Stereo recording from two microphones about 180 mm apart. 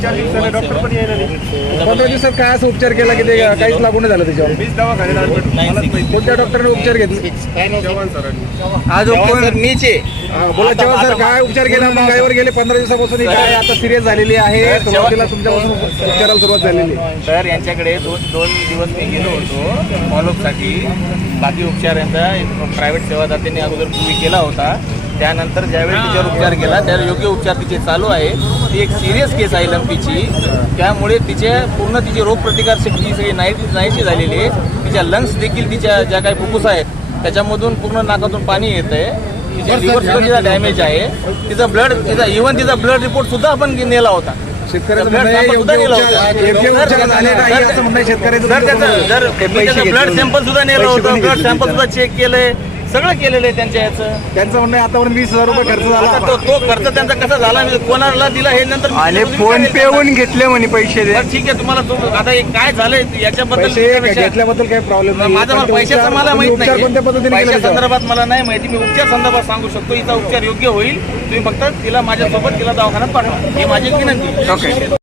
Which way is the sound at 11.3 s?
50° left (ahead or behind).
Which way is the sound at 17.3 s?
15° right (ahead or behind).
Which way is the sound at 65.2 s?
20° right (ahead or behind).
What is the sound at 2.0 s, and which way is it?
Speech, 60° left (ahead or behind).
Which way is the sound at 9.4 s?
60° right (ahead or behind).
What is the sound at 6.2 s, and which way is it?
Speech, 60° left (ahead or behind).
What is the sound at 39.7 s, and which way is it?
Speech, 80° right.